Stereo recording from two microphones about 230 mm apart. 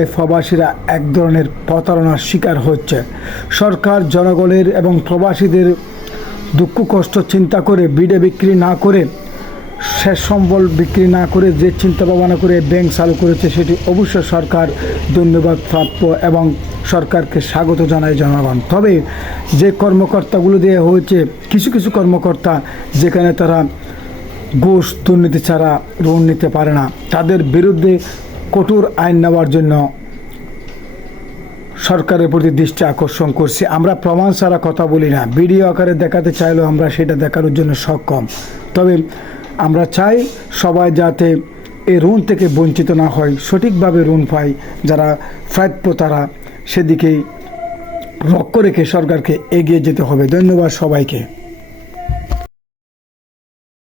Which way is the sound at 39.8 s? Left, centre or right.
Centre.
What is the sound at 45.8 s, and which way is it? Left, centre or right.
Speech, centre.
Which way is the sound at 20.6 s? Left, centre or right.
Centre.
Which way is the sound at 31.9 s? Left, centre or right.
Centre.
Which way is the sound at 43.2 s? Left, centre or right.
Centre.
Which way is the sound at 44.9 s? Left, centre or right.
Left.